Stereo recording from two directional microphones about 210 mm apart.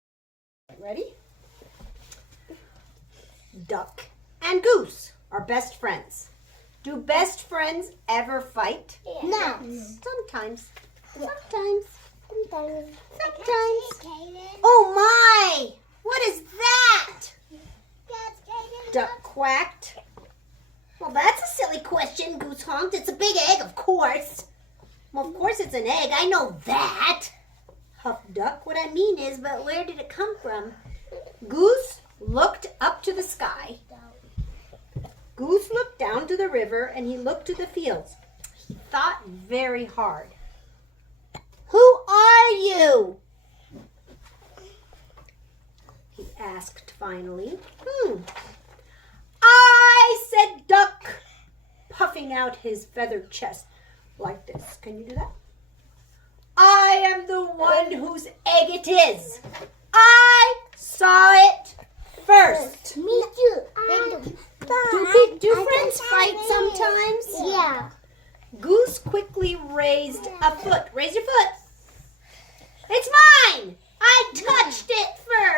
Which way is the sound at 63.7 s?
25° left (ahead or behind).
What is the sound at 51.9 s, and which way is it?
Speech, 10° right (ahead or behind).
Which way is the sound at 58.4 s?
10° right (ahead or behind).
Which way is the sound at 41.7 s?
20° right (ahead or behind).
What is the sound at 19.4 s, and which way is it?
A child's voice, centre (ahead or behind).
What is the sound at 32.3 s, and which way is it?
A woman's voice, 5° right (ahead or behind).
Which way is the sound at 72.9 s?
5° right (ahead or behind).